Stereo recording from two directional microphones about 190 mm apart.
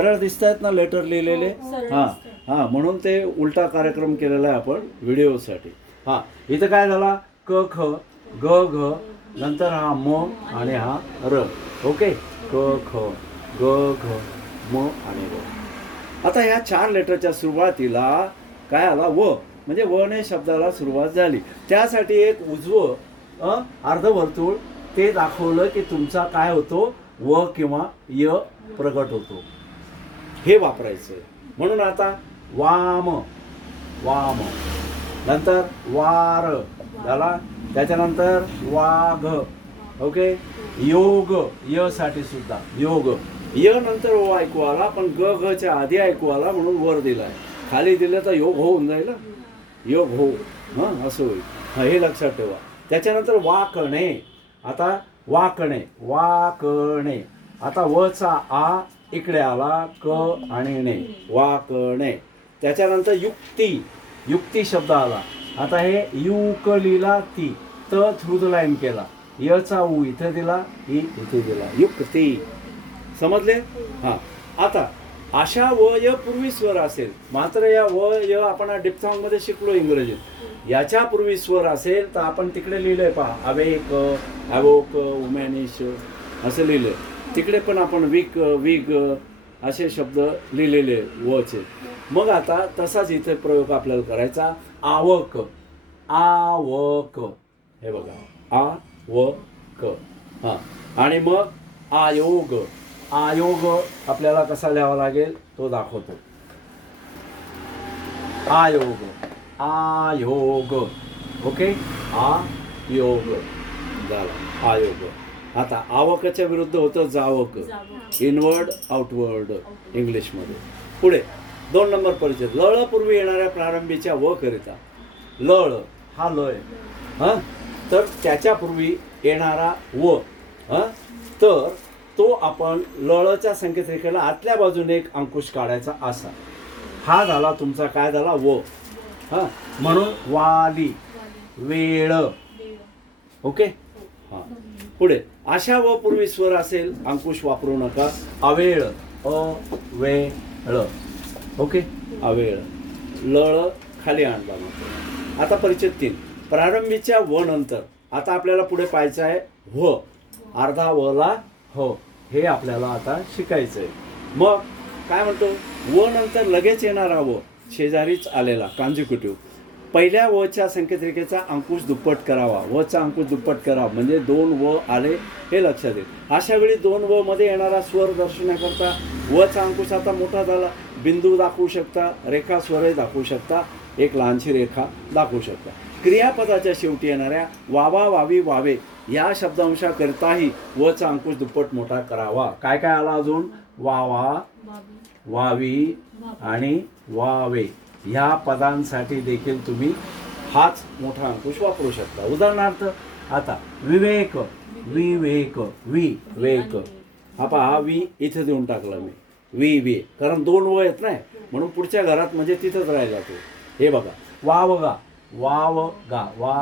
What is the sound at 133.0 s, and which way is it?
Speech, 35° right (ahead or behind).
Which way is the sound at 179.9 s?
45° right (ahead or behind).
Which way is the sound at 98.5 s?
45° right (ahead or behind).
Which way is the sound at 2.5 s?
45° right (ahead or behind).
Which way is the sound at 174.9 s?
45° right (ahead or behind).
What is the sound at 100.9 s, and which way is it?
A man's voice, 45° right (ahead or behind).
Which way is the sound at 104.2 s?
30° right (ahead or behind).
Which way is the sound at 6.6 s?
20° right (ahead or behind).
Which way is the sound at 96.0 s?
20° right (ahead or behind).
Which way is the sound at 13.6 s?
10° right (ahead or behind).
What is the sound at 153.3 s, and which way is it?
Speech, 45° right (ahead or behind).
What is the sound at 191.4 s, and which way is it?
Speech, 45° right (ahead or behind).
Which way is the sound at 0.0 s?
35° right (ahead or behind).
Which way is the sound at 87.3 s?
50° right (ahead or behind).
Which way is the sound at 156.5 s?
45° right (ahead or behind).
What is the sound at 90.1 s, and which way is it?
Speech, 50° right (ahead or behind).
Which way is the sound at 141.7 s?
15° right (ahead or behind).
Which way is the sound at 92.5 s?
45° right (ahead or behind).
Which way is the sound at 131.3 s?
35° right (ahead or behind).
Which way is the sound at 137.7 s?
35° right (ahead or behind).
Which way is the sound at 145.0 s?
45° right (ahead or behind).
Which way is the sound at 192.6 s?
15° right (ahead or behind).